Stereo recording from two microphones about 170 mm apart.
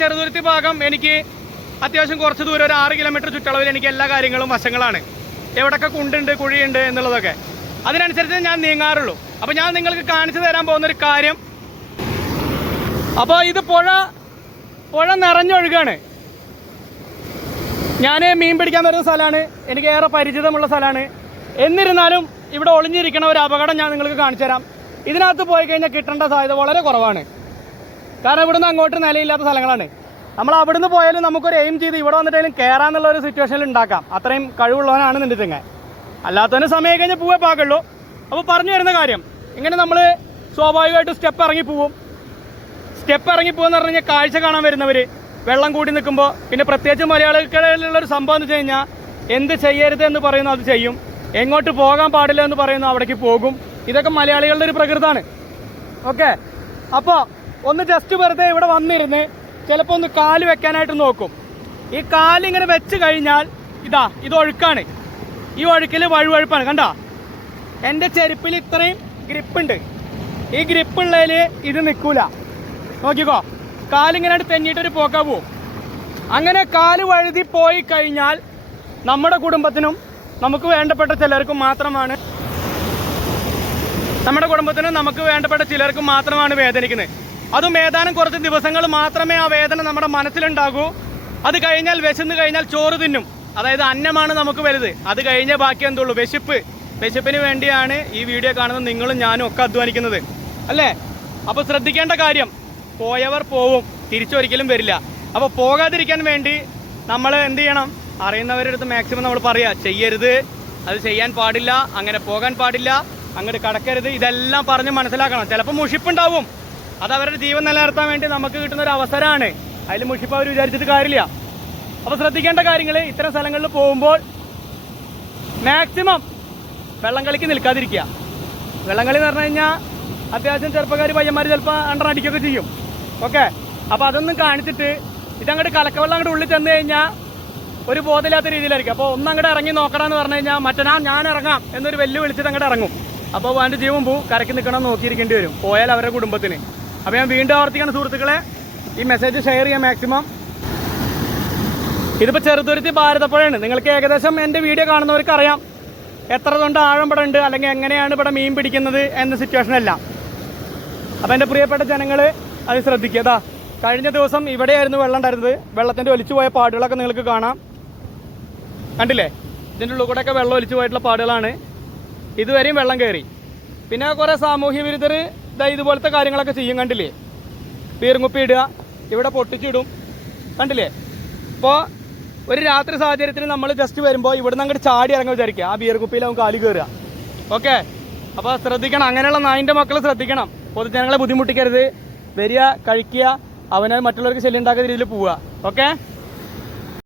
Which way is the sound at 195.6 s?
10° right (ahead or behind).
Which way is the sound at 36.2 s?
5° right (ahead or behind).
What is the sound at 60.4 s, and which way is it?
A man's voice, 5° left (ahead or behind).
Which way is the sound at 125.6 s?
10° right (ahead or behind).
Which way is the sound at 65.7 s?
Centre (ahead or behind).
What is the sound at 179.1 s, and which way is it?
Speech, 20° left (ahead or behind).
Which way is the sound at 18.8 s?
25° right (ahead or behind).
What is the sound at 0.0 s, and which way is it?
A man's voice, 10° right (ahead or behind).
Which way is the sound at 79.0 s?
5° right (ahead or behind).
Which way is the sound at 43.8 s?
Centre (ahead or behind).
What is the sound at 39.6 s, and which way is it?
Speech, 5° right (ahead or behind).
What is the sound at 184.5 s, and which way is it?
Speech, centre (ahead or behind).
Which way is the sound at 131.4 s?
10° right (ahead or behind).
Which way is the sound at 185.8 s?
20° right (ahead or behind).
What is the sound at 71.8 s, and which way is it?
A man's voice, 20° right (ahead or behind).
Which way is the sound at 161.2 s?
5° right (ahead or behind).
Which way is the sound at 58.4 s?
10° right (ahead or behind).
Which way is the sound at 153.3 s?
5° right (ahead or behind).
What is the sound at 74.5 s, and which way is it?
Speech, 10° left (ahead or behind).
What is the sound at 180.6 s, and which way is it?
Speech, 10° left (ahead or behind).